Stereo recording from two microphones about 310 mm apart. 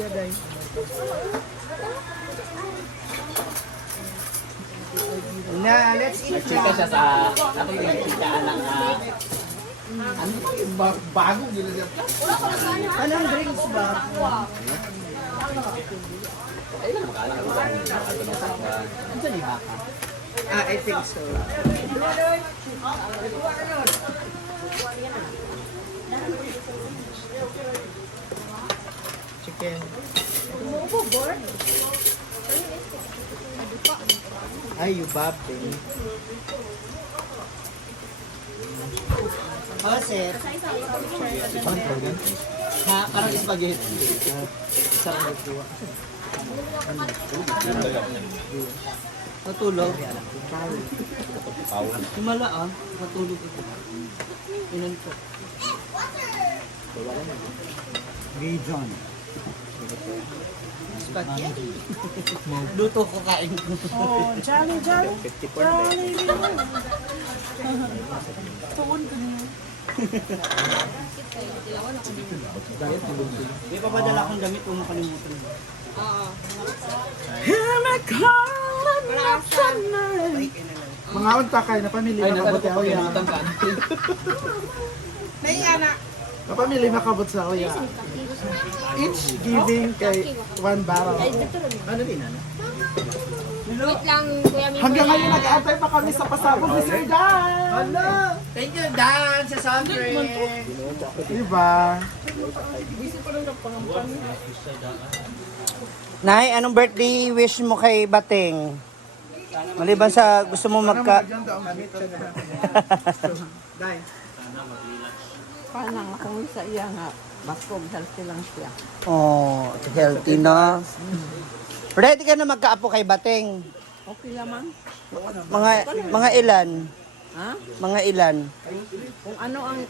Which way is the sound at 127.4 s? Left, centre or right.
Centre.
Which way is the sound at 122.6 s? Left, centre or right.
Right.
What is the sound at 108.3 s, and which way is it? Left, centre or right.
Speech, centre.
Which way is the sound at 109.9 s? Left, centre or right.
Centre.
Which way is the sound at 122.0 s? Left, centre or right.
Centre.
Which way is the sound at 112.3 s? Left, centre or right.
Centre.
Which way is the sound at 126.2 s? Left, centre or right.
Right.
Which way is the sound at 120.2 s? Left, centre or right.
Centre.